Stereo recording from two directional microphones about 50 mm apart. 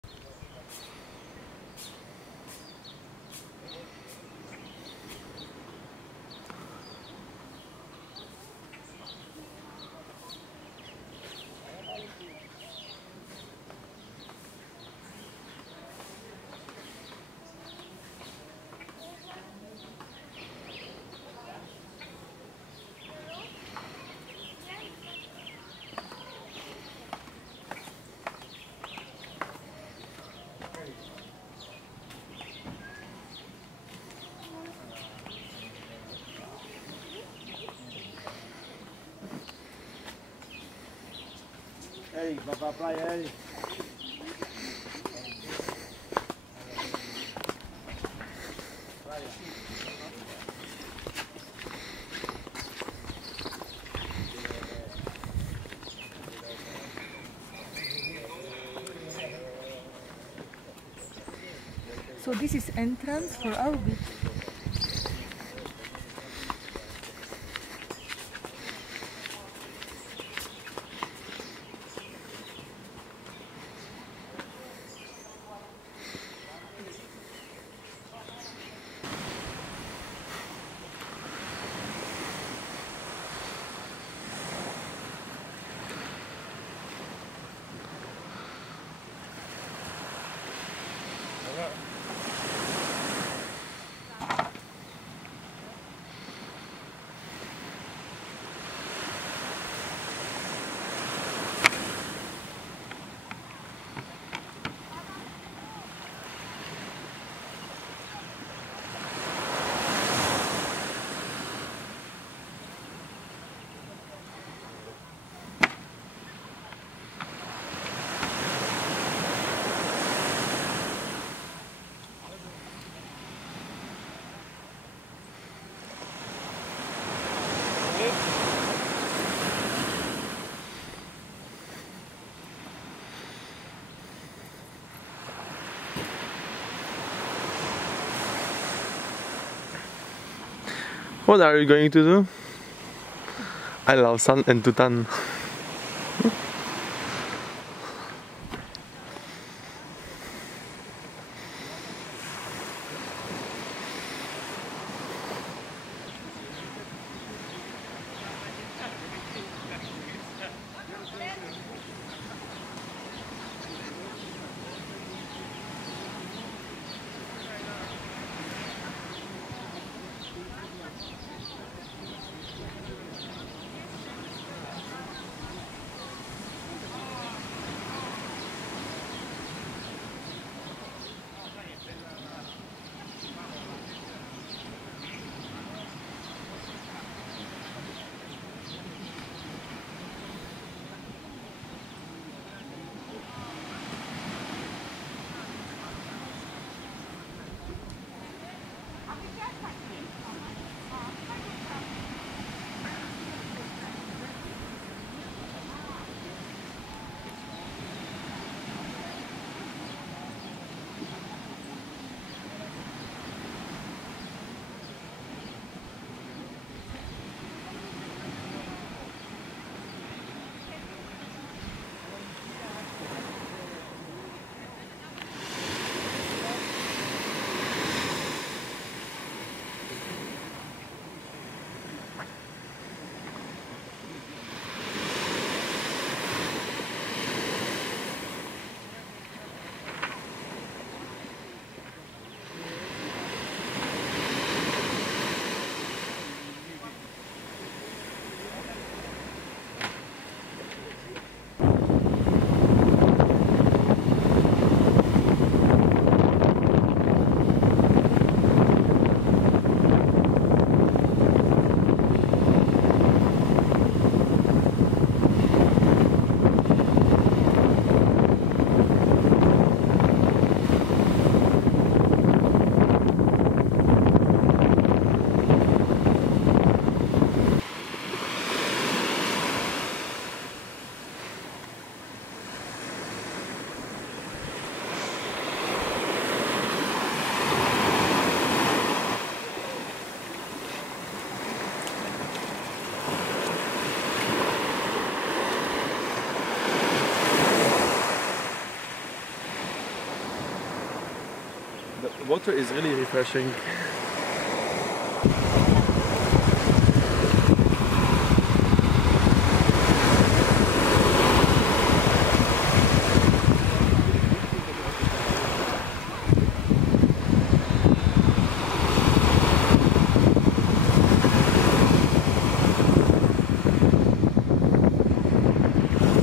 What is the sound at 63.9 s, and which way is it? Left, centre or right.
Speech, centre.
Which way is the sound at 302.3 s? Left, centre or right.
Centre.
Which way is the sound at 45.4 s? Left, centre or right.
Centre.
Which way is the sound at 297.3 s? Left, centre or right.
Left.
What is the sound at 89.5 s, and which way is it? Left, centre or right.
Waves, right.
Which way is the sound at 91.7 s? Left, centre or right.
Right.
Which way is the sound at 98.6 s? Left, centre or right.
Right.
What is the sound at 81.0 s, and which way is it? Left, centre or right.
Waves, right.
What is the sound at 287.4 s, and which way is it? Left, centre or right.
Waves, left.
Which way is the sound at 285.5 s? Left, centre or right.
Right.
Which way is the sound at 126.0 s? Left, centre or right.
Right.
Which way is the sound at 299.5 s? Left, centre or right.
Left.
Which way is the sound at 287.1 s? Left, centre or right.
Centre.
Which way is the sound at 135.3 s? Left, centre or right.
Right.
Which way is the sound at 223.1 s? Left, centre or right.
Right.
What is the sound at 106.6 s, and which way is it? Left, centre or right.
Vehicle, right.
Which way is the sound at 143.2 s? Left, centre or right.
Centre.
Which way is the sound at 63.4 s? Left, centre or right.
Centre.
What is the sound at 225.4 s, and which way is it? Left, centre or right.
Waves, centre.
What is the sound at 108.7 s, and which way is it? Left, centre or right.
Waves, right.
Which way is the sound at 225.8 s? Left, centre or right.
Right.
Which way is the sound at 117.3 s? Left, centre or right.
Right.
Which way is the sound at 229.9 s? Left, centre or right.
Left.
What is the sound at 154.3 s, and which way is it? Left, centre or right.
Waves, left.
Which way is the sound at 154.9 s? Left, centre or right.
Centre.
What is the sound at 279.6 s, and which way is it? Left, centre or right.
Waves, left.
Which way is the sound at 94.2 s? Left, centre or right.
Centre.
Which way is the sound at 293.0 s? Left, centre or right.
Left.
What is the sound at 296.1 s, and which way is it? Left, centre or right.
Waves, centre.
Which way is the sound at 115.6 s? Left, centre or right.
Centre.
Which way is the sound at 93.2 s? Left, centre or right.
Right.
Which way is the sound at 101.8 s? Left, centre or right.
Right.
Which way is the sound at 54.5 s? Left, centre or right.
Centre.